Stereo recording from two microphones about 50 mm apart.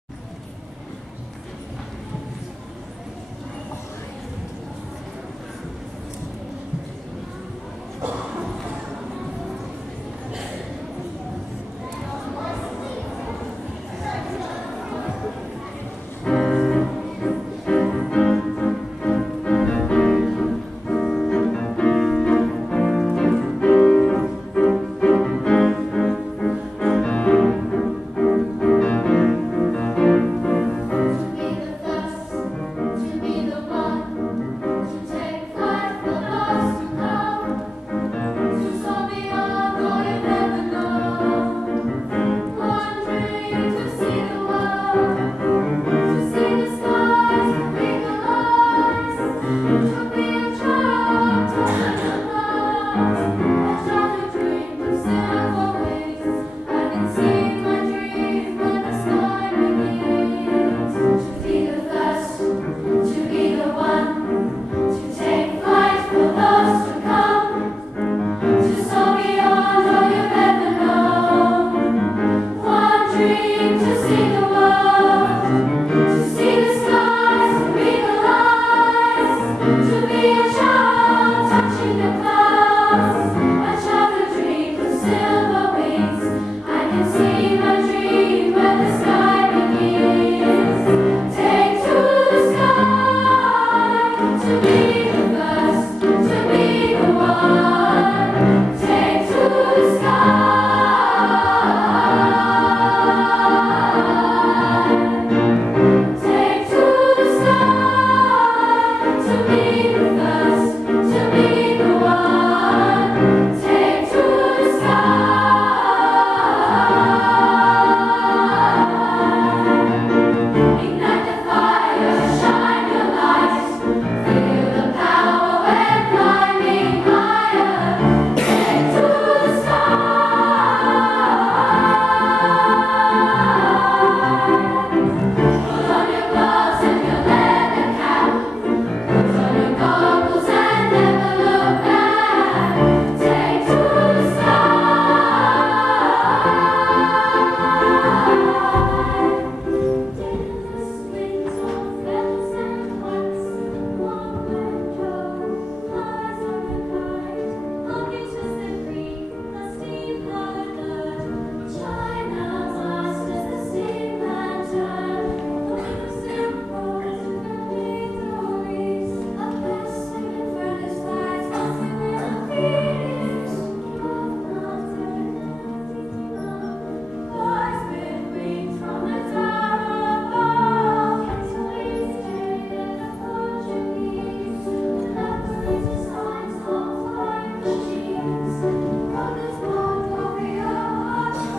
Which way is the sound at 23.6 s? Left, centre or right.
Centre.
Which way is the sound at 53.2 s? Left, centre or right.
Centre.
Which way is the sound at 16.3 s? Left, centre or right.
Centre.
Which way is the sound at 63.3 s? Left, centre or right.
Centre.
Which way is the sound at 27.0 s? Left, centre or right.
Centre.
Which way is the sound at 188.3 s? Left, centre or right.
Centre.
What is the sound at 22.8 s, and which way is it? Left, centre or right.
Music, centre.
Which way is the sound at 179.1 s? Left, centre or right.
Centre.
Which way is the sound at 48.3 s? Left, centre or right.
Centre.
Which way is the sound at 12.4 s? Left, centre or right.
Centre.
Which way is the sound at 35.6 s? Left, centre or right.
Centre.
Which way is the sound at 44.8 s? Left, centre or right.
Centre.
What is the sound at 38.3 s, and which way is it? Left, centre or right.
Music, centre.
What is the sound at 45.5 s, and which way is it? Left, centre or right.
Cello, centre.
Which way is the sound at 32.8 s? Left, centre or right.
Centre.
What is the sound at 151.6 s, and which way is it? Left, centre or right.
Music, centre.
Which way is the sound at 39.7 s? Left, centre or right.
Centre.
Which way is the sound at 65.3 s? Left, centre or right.
Centre.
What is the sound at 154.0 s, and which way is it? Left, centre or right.
Music, centre.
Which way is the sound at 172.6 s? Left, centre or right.
Centre.